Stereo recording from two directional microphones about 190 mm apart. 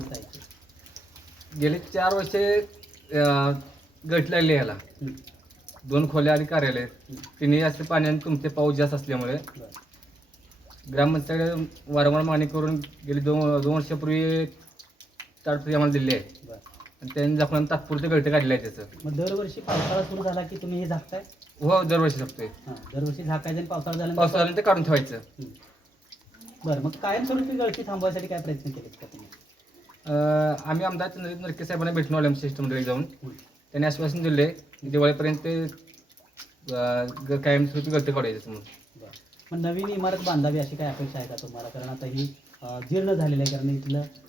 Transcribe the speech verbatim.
गेले चार वर्षे गट लागले याला, दोन खोल्या आणि कार्यालय. पिणे जास्त पाण्याने तुमचे पाऊस जास्त असल्यामुळे ग्रामपंचायत वारंवार मागणी करून गेली दोन दोन वर्षापूर्वी ताडपत्री आम्हाला दिली आहे आणि त्यांनी दाखवून तात्पुरते गट काढले आहे त्याचं. मग दरवर्षी पावसाळा सुरू झाला की तुम्ही हे झाकताय? हो, दरवर्षी झाकतोय. दरवर्षी झाकायचं आणि पावसाळा झाला पावसाळ्याला ते काढून ठेवायचं. बरं, मग कायमस्वरूपी गळती थांबवायसाठी काय प्रयत्न केले का तुम्ही? आम्ही आमदार चंद्रजित नरके साहेबांना भेटून आलो आमच्या सिस्टममध्ये जाऊन. त्यांनी आश्वासन दिले दिवाळीपर्यंत कायमस्वरूपी गळती काढायचं म्हणून. मग नवीन इमारत बांधावी अशी काय अपेक्षा आहे का तुम्हाला? कारण आता ही जीर्ण झालेली आहे, कारण इथलं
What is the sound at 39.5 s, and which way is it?
Speech, 25° left (ahead or behind).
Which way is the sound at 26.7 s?
25° left (ahead or behind).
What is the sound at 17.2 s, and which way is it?
Speech, centre (ahead or behind).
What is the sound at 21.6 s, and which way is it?
Speech, centre (ahead or behind).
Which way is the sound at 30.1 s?
5° left (ahead or behind).